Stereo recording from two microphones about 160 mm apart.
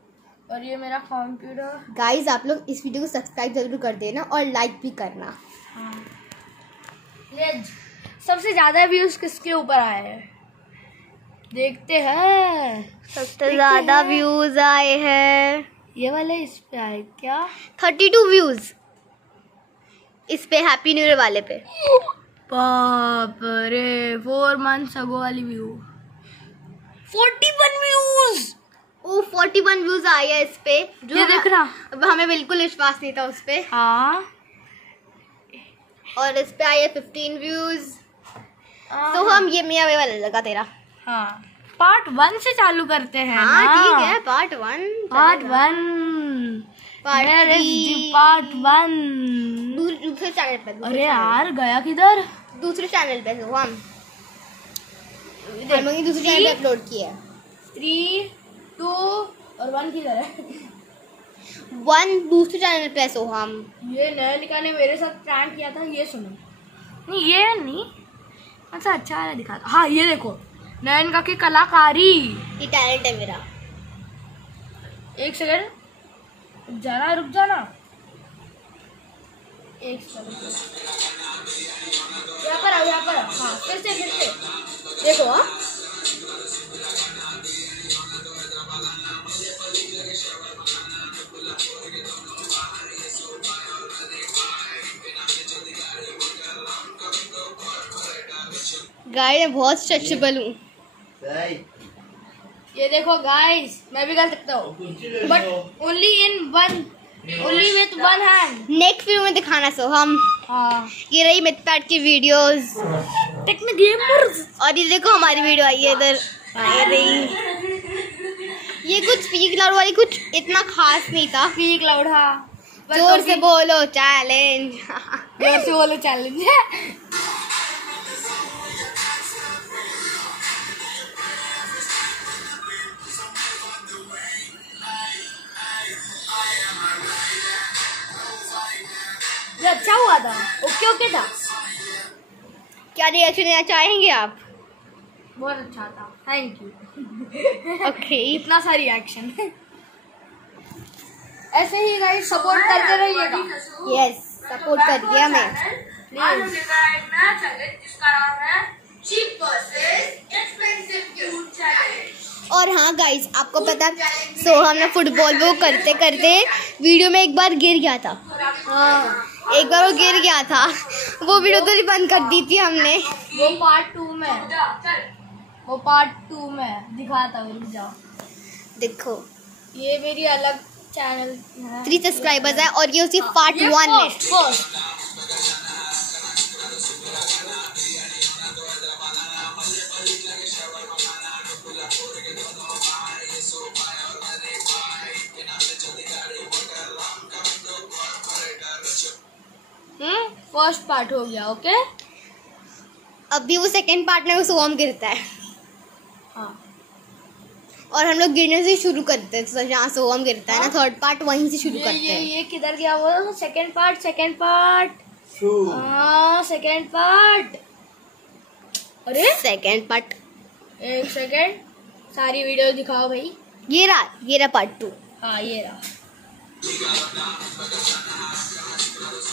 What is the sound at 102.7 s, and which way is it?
A woman's voice, 40° left (ahead or behind).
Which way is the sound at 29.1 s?
Centre (ahead or behind).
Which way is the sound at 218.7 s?
55° left (ahead or behind).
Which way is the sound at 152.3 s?
20° left (ahead or behind).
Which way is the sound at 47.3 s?
40° left (ahead or behind).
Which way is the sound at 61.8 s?
5° left (ahead or behind).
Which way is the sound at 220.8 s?
60° left (ahead or behind).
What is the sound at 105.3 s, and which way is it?
A woman's voice, 55° left (ahead or behind).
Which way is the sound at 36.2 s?
Centre (ahead or behind).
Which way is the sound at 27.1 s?
55° left (ahead or behind).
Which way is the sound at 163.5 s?
15° right (ahead or behind).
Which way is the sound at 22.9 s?
15° left (ahead or behind).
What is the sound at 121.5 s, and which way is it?
A woman's voice, 50° left (ahead or behind).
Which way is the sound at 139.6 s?
30° left (ahead or behind).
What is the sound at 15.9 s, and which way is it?
Speech, 50° left (ahead or behind).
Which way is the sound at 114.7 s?
10° right (ahead or behind).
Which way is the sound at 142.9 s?
10° left (ahead or behind).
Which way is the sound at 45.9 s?
40° left (ahead or behind).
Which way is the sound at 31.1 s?
30° left (ahead or behind).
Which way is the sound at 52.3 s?
5° right (ahead or behind).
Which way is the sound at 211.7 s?
40° left (ahead or behind).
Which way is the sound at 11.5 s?
60° left (ahead or behind).